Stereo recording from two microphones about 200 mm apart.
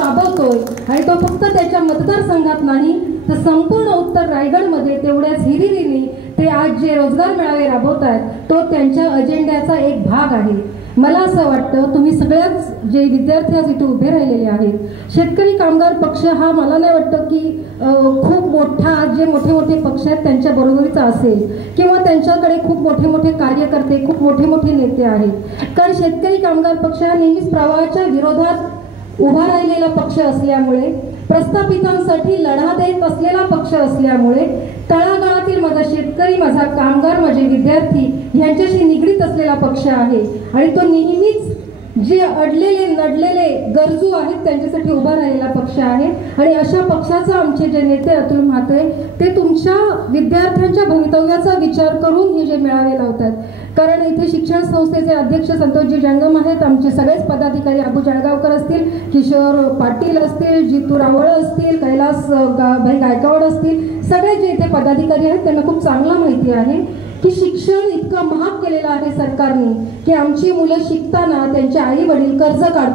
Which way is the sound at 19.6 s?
60° right (ahead or behind).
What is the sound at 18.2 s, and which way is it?
Music, 60° right (ahead or behind).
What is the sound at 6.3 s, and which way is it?
A woman's voice, 50° right (ahead or behind).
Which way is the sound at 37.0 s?
50° right (ahead or behind).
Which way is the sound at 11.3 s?
55° right (ahead or behind).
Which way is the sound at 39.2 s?
50° right (ahead or behind).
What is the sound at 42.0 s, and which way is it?
A woman's voice, 50° right (ahead or behind).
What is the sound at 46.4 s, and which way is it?
A woman's voice, 50° right (ahead or behind).